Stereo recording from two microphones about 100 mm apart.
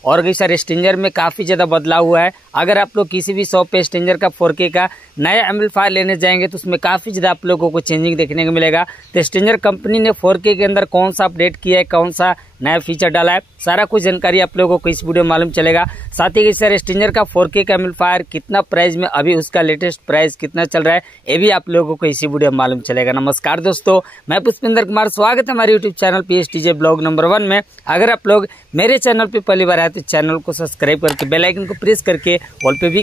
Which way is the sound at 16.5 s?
15° left (ahead or behind).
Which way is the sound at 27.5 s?
15° left (ahead or behind).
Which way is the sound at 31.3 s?
15° left (ahead or behind).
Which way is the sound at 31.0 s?
Centre (ahead or behind).